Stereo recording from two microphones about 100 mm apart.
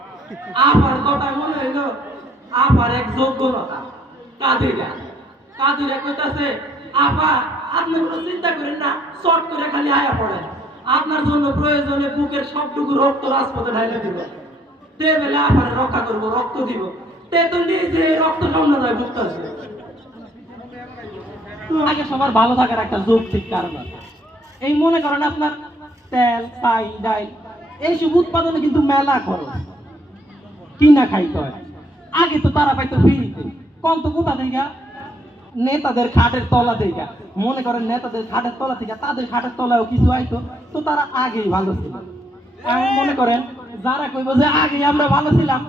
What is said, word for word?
আমার কথা মনে হইল আমার এক যোগ্যতা কাদিরা কাদিরা কইতাছে আপা আপনি কোনো চিন্তা করেন না, শর্ট করে খালি আয়া পড়েন, আপনার জন্য প্রয়োজনে বুকের সবটুকু রক্ত রাজপথে ঢাইলে দিব, তে বেলে আপার রক্ষা করবো, রক্ত দিব, তে তো নিজে রক্ত সামনে যায় বুকটা আগে সবার ভালো থাকার একটা যৌক্তিক কারণ আছে। এই মনে করেন আপনার তেল চাই ডাইল এইসব উৎপাদনে কিন্তু মেলা খরচ, কিনা খাইতে হয়। আগে তো তারা পাইতো ফ্রিতে, কম তো কোথা থেকে নেতাদের খাটের তলা থেকে, মনে করেন নেতাদের খাটের তলা থেকে তাদের খাটের তলাও কিছু আইতো, তো তারা আগেই ভালো ছিল। মনে করেন যারা কইব যে আগে আমরা ভালো ছিলাম,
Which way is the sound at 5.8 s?
60° right (ahead or behind).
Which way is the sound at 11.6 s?
65° right (ahead or behind).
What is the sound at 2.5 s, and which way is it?
A man's voice, 65° right (ahead or behind).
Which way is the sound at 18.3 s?
60° right (ahead or behind).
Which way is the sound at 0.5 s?
60° right (ahead or behind).